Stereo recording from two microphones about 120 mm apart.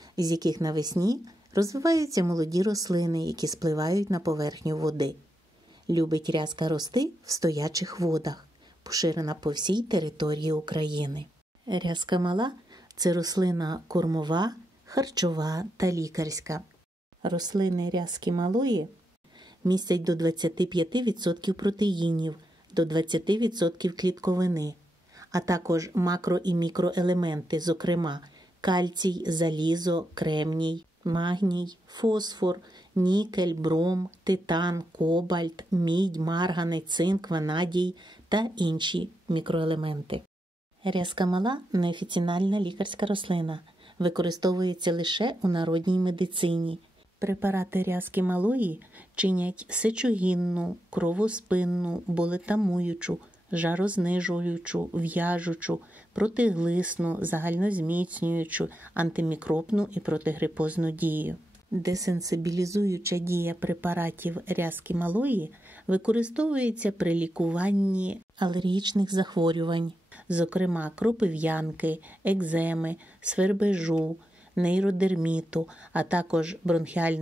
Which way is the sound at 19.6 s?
35° right (ahead or behind).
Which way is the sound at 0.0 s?
35° right (ahead or behind).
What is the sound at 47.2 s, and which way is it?
Speech, 20° right (ahead or behind).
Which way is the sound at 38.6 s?
40° right (ahead or behind).